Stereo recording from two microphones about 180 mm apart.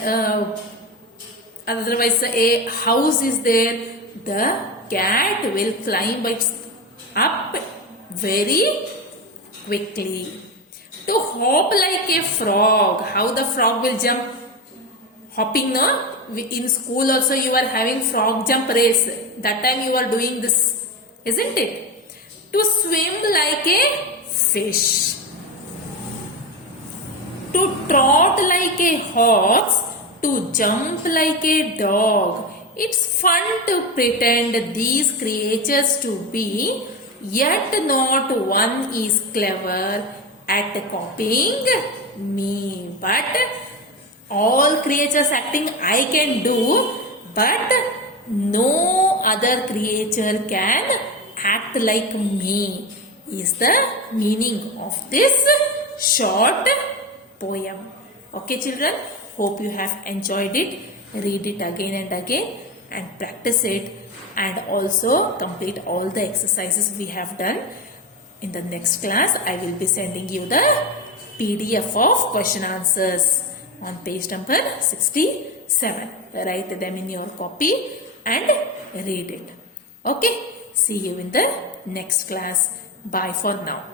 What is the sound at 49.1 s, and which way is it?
A woman's voice, 50° left (ahead or behind).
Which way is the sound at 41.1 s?
55° left (ahead or behind).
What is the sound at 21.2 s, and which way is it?
A woman's voice, 55° left (ahead or behind).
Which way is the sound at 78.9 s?
50° left (ahead or behind).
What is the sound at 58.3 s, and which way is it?
A woman's voice, 50° left (ahead or behind).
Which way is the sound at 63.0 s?
50° left (ahead or behind).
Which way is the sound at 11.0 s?
55° left (ahead or behind).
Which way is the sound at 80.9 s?
55° left (ahead or behind).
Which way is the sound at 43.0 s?
55° left (ahead or behind).